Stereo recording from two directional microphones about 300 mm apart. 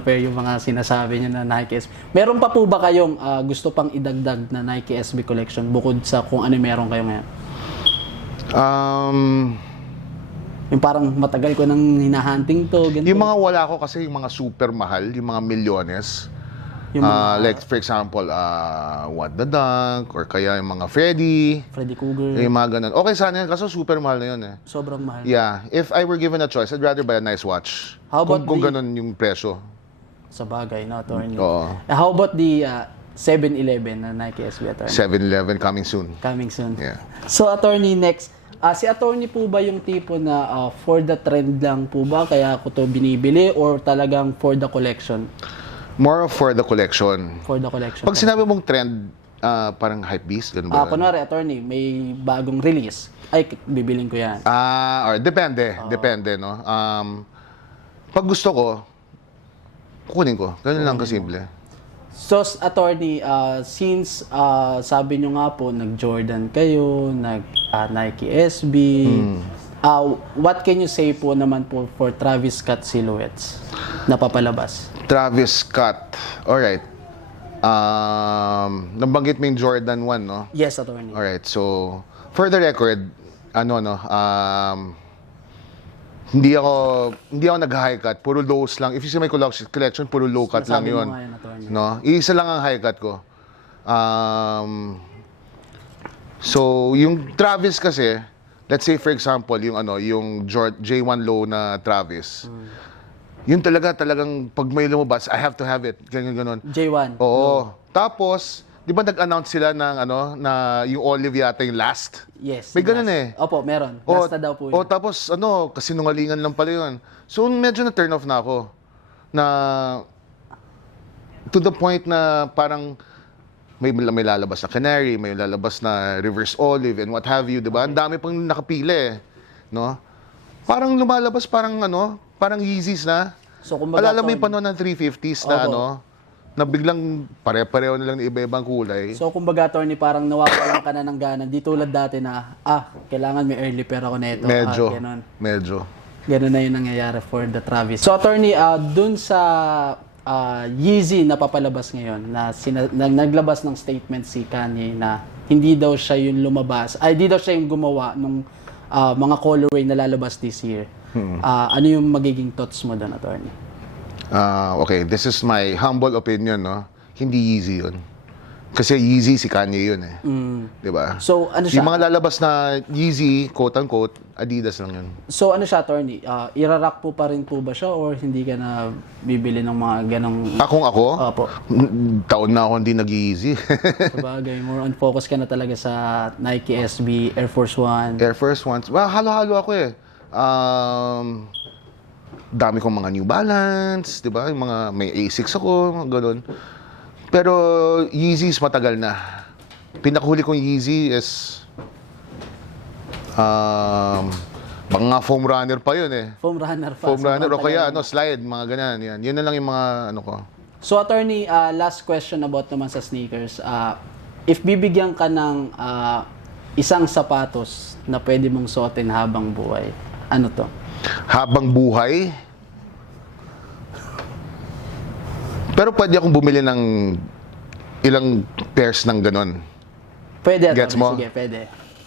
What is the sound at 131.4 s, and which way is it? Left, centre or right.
Speech, centre.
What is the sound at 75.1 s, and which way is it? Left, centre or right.
A man's voice, centre.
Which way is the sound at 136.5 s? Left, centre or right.
Centre.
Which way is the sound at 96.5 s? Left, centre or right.
Left.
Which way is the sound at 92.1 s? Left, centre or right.
Centre.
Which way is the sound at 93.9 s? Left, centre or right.
Centre.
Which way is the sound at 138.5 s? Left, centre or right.
Left.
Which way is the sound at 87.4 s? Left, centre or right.
Centre.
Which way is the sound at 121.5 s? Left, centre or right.
Centre.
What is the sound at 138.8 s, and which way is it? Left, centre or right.
A man's voice, centre.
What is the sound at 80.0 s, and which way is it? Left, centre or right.
Speech, centre.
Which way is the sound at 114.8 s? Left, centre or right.
Centre.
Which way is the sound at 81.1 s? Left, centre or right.
Centre.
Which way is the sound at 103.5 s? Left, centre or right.
Centre.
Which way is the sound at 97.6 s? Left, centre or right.
Centre.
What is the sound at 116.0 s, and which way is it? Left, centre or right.
Speech, centre.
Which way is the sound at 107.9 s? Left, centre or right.
Centre.